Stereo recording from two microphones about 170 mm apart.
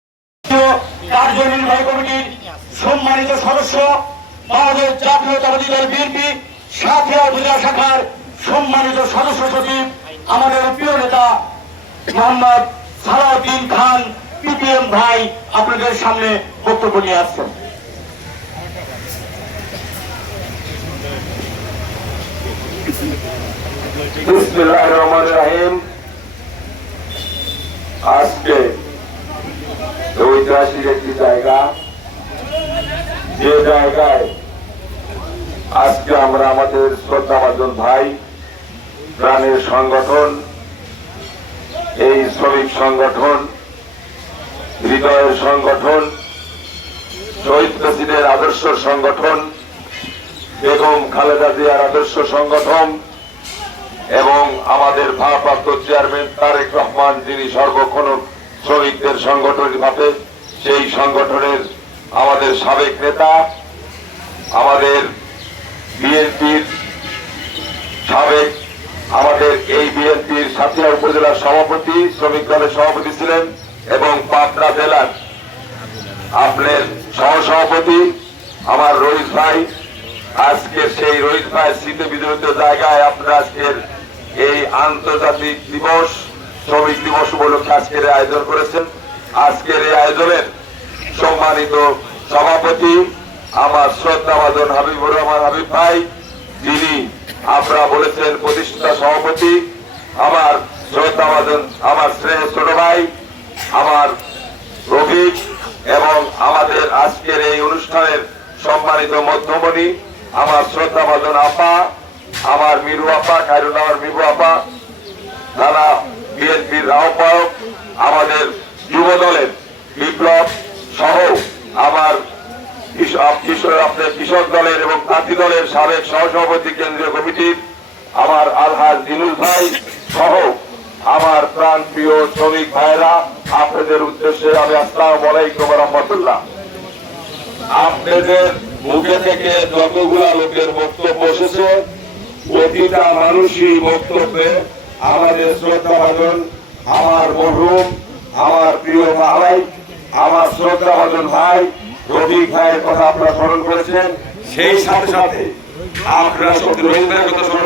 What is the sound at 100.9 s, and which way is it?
A man's voice, 15° right (ahead or behind).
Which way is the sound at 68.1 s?
25° right (ahead or behind).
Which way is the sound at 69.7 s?
25° right (ahead or behind).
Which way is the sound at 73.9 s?
15° right (ahead or behind).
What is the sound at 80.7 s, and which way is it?
A man's voice, 10° right (ahead or behind).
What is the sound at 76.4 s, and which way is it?
A man's voice, 20° right (ahead or behind).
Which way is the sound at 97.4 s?
20° right (ahead or behind).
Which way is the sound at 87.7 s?
15° right (ahead or behind).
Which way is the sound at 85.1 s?
15° right (ahead or behind).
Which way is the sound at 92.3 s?
20° right (ahead or behind).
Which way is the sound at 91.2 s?
20° right (ahead or behind).